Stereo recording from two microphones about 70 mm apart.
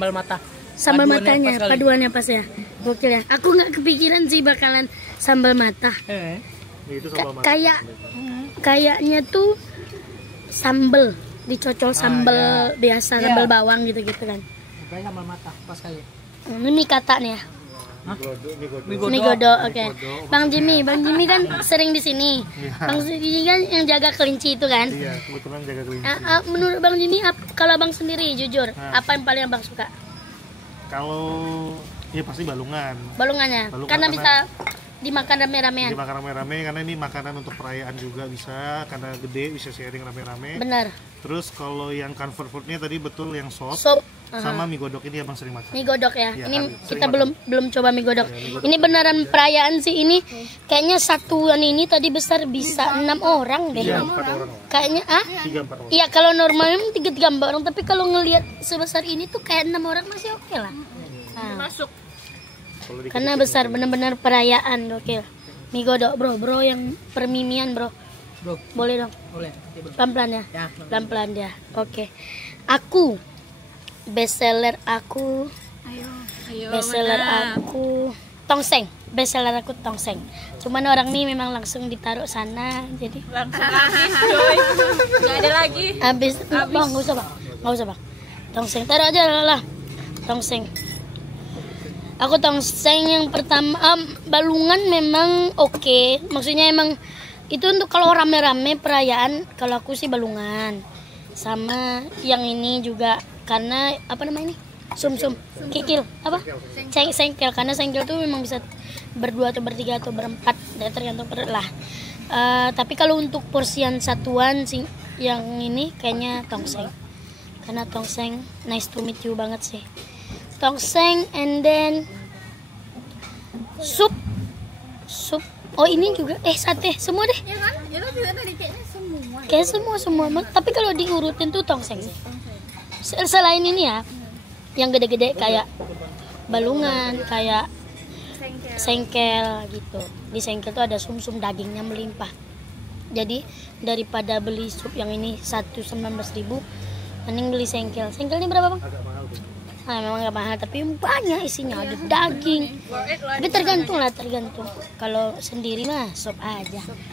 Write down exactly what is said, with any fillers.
Sambal mata. Sambal paduannya matanya, pas paduannya pas ya. Gokil ya. Aku nggak kepikiran sih bakalan sambal mata. Eh. Itu sambal mata. Kayak hmm. kayaknya tuh sambal dicocol sambal ah, ya. biasa, ya. sambal bawang gitu-gitu kan. Kayak sambal mata pas kali. Ini mie kata nih ya. Hah? Mie godok. Mie godok, oke. Okay. Bang Jimmy, Bang Jimmy kan sering di sini. Ya. Bang Jimmy kan yang jaga kelinci itu kan? Iya, kebetulan jaga kelinci. Uh, uh, menurut Bang Jimmy, kalau Abang sendiri jujur, nah. apa yang paling Abang suka? Kalau ya pasti balungan. Balungannya. Balungan karena, karena bisa dimakan rame-ramean. Dimakan rame-rame karena ini makanan untuk perayaan juga bisa, karena gede bisa sharing rame-rame. Benar. Terus kalau yang comfort foodnya tadi betul yang sop. Sop. Sama mie godok ini Abang sering makan. Mie godok ya. ya ini kita makan. belum belum coba mie godok. Ya, mie godok ini beneran ya. perayaan sih ini. Kayaknya satuan ini tadi besar bisa enam orang deh. Iya, empat orang. Kayaknya ah? tiga empat orang. Iya, kalau normalnya tiga tiga empat orang, tapi kalau ngelihat sebesar ini tuh kayak enam orang masih oke okay lah. Nah. Masuk. Karena besar benar-benar perayaan, gokil. Mie godok, Bro. Bro yang permimian, Bro. Bro, boleh dong? Boleh. Pelan-pelan ya? Ya. Pelan-pelan ya. Oke. Okay. Aku bestseller aku, ayo, ayo, bestseller aku tongseng, bestseller aku tongseng. Cuman orang ini memang langsung ditaruh sana, jadi langsung habis, coy. Gak ada lagi. Habis, habis. Bang, nggak usah bang, nggak usah bang. Tongseng, taruh aja lah, tongseng. Aku tongseng yang pertama, um, balungan memang oke, okay. Maksudnya emang itu untuk kalau rame-rame perayaan. Kalau aku sih balungan, sama yang ini juga. Karena apa namanya ini sum-sum kikil apa Seng sengkel karena sengkel tuh memang bisa berdua atau bertiga atau berempat tergantung perut lah. Uh, tapi kalau untuk porsian satuan sih yang ini kayaknya tongseng, karena tongseng nice to meet you banget sih. Tongseng and then sup sup oh ini juga eh sate semua deh ya kan ya kan tadi kayaknya semua kayak semua semua tapi kalau diurutin tuh tongseng sih. Selain ini ya, yang gede-gede kayak balungan, kayak sengkel gitu. Di sengkel tuh ada sum-sum dagingnya melimpah. Jadi daripada beli sup yang ini satu sembilan belas ribu, mending beli sengkel. Sengkelnya berapa bang? Nah, memang gak mahal, tapi banyak isinya, ada daging. Tapi tergantung lah, tergantung. Kalau sendiri mah sop aja.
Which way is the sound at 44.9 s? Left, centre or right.
Centre.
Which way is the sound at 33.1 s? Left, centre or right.
Centre.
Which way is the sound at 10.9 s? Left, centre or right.
Left.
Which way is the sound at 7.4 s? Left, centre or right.
Left.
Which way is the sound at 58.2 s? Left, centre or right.
Left.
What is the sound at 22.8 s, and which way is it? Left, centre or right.
Speech, centre.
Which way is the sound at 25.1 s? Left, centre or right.
Centre.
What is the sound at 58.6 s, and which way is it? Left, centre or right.
Speech, centre.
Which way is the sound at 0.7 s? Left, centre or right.
Left.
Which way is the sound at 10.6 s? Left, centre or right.
Left.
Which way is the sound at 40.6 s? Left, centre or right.
Centre.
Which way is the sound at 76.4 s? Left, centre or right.
Centre.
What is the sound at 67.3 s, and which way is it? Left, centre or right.
A woman's voice, centre.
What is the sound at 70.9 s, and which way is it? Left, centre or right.
A woman's voice, centre.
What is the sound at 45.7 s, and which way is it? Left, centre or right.
A woman's voice, centre.